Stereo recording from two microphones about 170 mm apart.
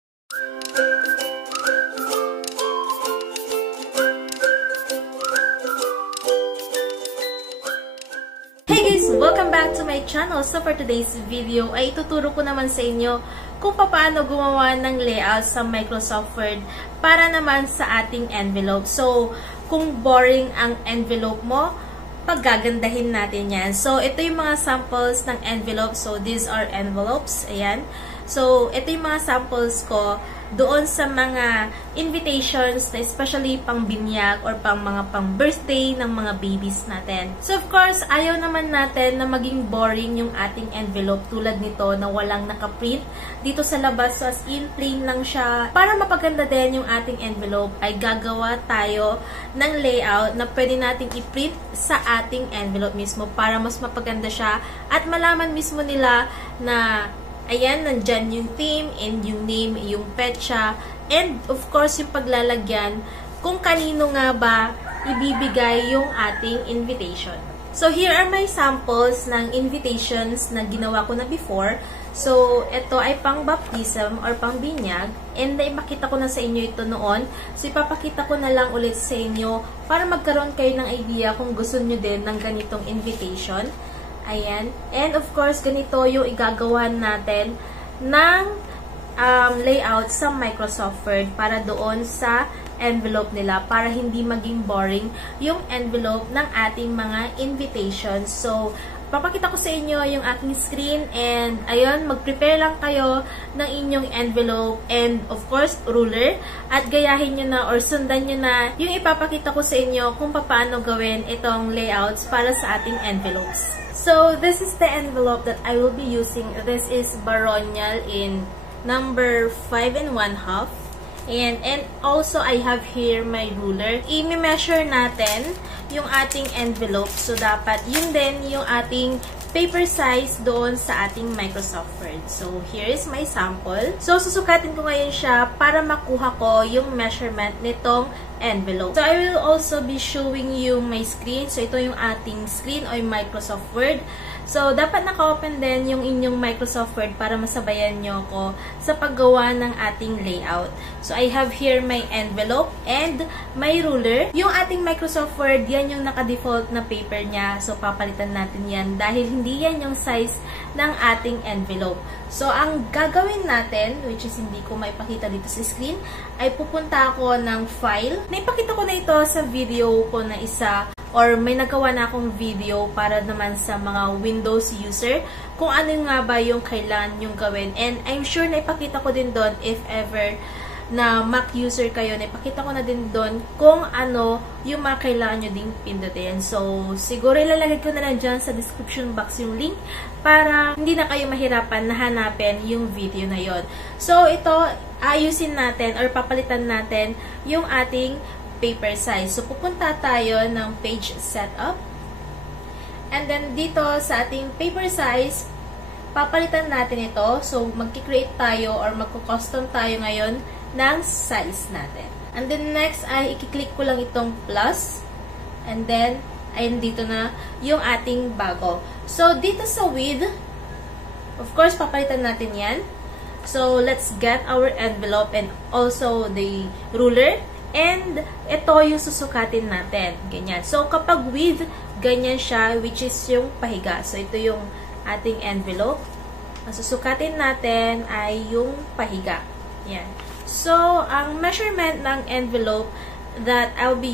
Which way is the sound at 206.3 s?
Centre (ahead or behind).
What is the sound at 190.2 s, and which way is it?
A woman's voice, 10° right (ahead or behind).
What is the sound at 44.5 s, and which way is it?
A woman's voice, 10° right (ahead or behind).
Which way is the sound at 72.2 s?
15° right (ahead or behind).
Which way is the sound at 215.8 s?
5° left (ahead or behind).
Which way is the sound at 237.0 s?
5° right (ahead or behind).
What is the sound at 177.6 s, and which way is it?
A woman's voice, 5° right (ahead or behind).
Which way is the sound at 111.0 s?
10° right (ahead or behind).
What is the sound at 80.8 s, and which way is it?
A woman's voice, 15° right (ahead or behind).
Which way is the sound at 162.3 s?
Centre (ahead or behind).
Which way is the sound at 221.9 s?
Centre (ahead or behind).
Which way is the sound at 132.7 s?
Centre (ahead or behind).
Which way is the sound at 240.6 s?
5° right (ahead or behind).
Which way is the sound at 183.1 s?
10° right (ahead or behind).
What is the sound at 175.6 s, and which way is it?
A woman's voice, 5° right (ahead or behind).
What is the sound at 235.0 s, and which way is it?
A woman's voice, 10° right (ahead or behind).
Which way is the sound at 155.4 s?
5° right (ahead or behind).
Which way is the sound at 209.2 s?
Centre (ahead or behind).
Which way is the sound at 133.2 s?
Centre (ahead or behind).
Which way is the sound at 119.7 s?
Centre (ahead or behind).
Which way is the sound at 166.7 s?
Centre (ahead or behind).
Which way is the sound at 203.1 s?
Centre (ahead or behind).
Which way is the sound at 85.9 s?
15° right (ahead or behind).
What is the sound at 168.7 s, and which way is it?
A woman's voice, 10° right (ahead or behind).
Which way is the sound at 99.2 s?
10° right (ahead or behind).